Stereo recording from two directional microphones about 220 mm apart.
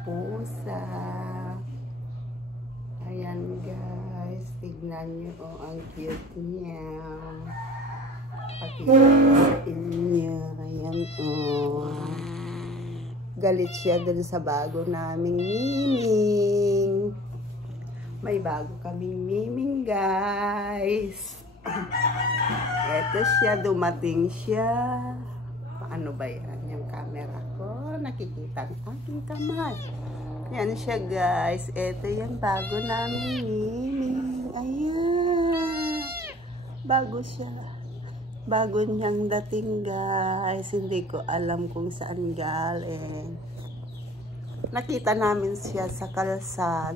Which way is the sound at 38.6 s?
30° right (ahead or behind).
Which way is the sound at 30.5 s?
Centre (ahead or behind).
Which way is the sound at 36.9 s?
25° right (ahead or behind).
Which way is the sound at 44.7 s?
15° right (ahead or behind).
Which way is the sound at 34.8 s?
25° right (ahead or behind).